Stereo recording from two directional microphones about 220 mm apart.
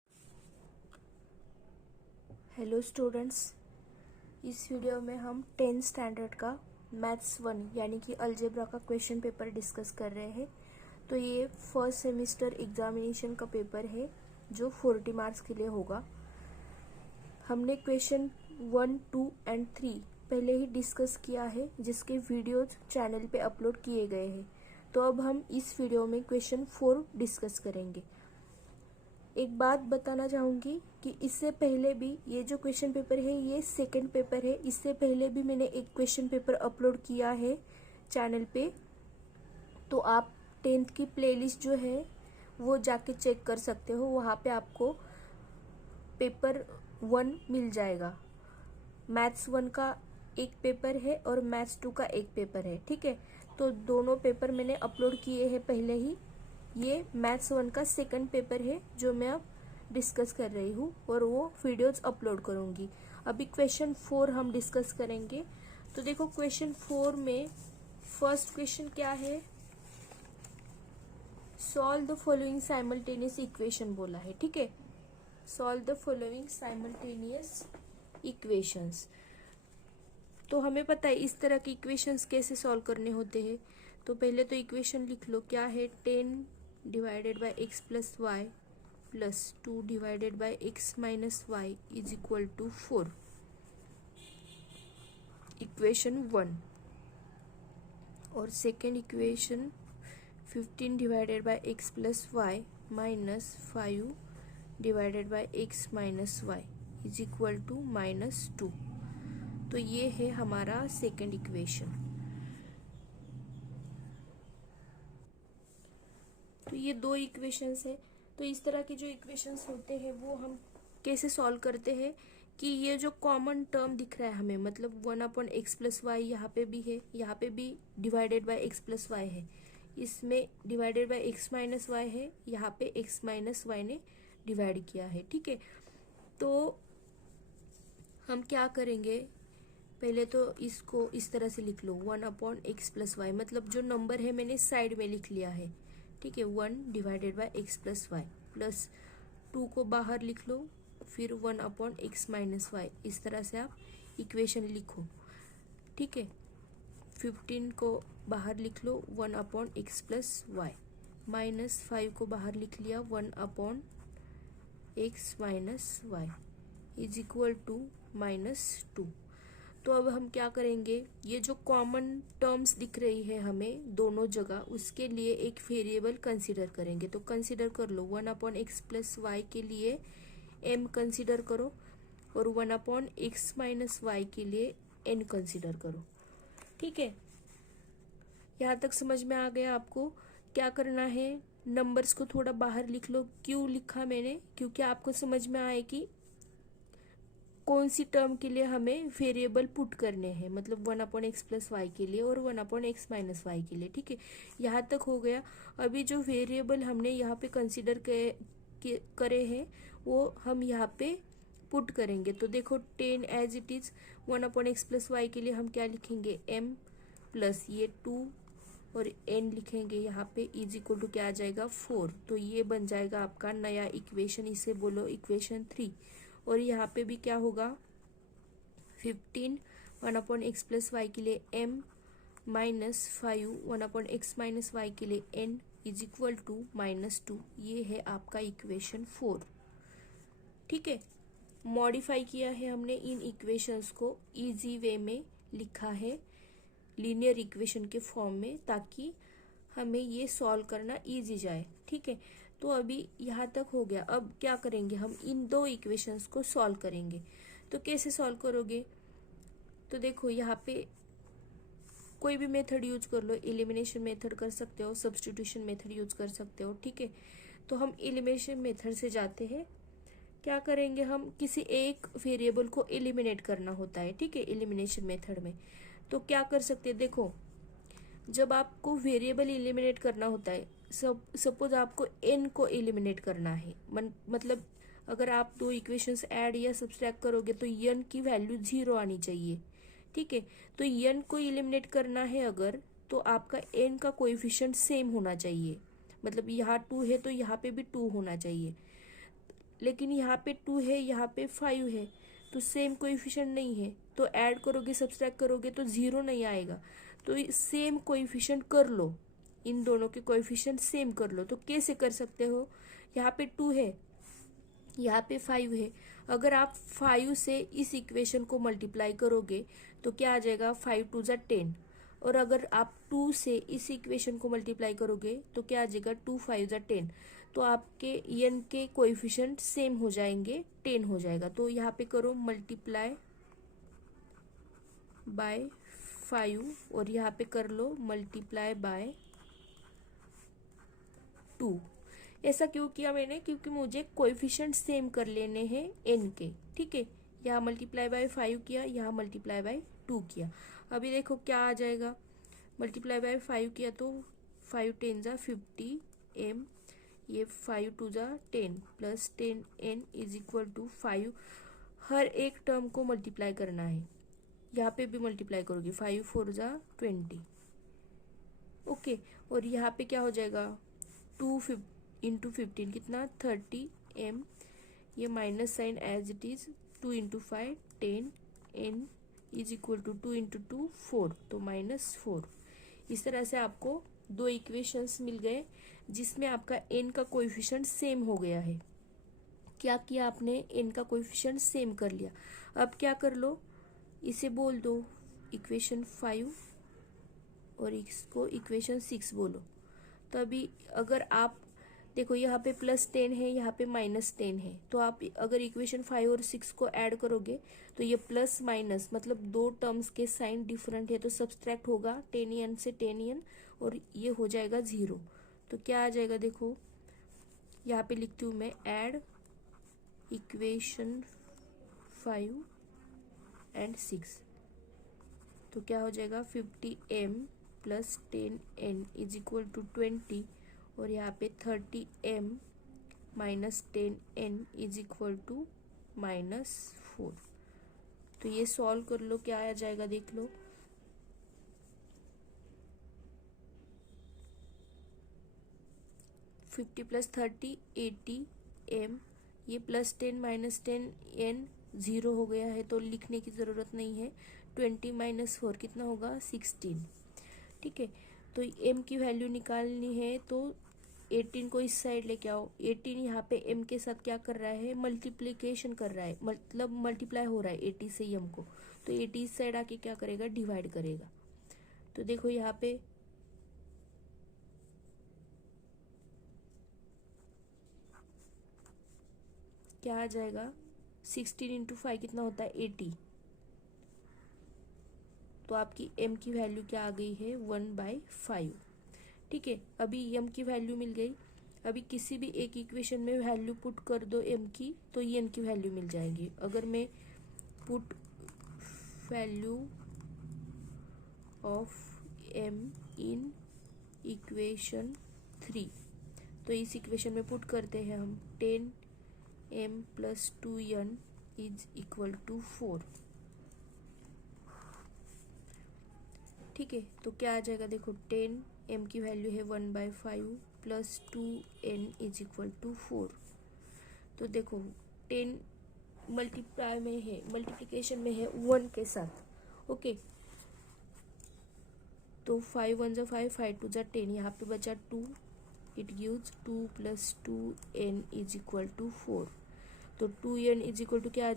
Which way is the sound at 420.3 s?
40° left (ahead or behind).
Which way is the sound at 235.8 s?
40° left (ahead or behind).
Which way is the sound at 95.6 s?
45° left (ahead or behind).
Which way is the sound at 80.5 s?
30° left (ahead or behind).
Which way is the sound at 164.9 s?
45° left (ahead or behind).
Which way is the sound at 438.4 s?
40° left (ahead or behind).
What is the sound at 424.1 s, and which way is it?
A woman's voice, 40° left (ahead or behind).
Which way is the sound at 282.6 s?
35° left (ahead or behind).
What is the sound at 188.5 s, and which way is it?
A woman's voice, 35° left (ahead or behind).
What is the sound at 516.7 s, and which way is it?
Speech, 35° left (ahead or behind).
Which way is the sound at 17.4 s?
15° left (ahead or behind).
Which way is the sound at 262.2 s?
40° left (ahead or behind).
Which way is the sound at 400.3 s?
40° left (ahead or behind).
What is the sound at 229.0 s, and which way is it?
A woman's voice, 40° left (ahead or behind).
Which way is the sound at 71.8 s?
20° left (ahead or behind).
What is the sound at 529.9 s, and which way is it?
A woman's voice, 25° left (ahead or behind).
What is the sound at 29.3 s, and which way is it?
A woman's voice, 15° left (ahead or behind).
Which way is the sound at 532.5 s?
35° left (ahead or behind).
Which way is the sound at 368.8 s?
40° left (ahead or behind).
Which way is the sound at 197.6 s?
35° left (ahead or behind).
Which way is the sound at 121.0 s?
45° left (ahead or behind).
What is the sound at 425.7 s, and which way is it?
A woman's voice, 40° left (ahead or behind).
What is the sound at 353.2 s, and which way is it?
A woman's voice, 45° left (ahead or behind).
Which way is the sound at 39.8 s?
15° left (ahead or behind).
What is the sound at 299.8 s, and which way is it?
A woman's voice, 35° left (ahead or behind).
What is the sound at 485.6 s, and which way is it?
A woman's voice, 35° left (ahead or behind).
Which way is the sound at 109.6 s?
45° left (ahead or behind).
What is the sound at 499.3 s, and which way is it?
Speech, 35° left (ahead or behind).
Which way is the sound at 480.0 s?
30° left (ahead or behind).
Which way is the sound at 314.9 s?
35° left (ahead or behind).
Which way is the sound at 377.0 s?
35° left (ahead or behind).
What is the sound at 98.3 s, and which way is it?
A woman's voice, 45° left (ahead or behind).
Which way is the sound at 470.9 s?
30° left (ahead or behind).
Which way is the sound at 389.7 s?
35° left (ahead or behind).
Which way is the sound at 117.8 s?
20° left (ahead or behind).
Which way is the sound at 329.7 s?
35° left (ahead or behind).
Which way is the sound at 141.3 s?
45° left (ahead or behind).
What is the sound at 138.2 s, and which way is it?
Speech, 45° left (ahead or behind).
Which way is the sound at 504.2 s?
35° left (ahead or behind).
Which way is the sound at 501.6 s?
40° left (ahead or behind).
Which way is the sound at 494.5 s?
35° left (ahead or behind).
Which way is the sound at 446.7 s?
40° left (ahead or behind).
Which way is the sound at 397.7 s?
35° left (ahead or behind).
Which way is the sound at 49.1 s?
15° left (ahead or behind).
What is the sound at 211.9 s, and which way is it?
A woman's voice, 40° left (ahead or behind).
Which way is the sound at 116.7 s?
35° left (ahead or behind).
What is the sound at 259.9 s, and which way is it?
Speech, 40° left (ahead or behind).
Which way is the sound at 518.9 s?
40° left (ahead or behind).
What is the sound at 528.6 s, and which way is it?
A woman's voice, 10° left (ahead or behind).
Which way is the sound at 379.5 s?
35° left (ahead or behind).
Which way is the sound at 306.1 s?
40° left (ahead or behind).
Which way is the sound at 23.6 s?
10° left (ahead or behind).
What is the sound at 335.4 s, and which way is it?
A woman's voice, 45° left (ahead or behind).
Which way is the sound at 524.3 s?
40° left (ahead or behind).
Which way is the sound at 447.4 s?
40° left (ahead or behind).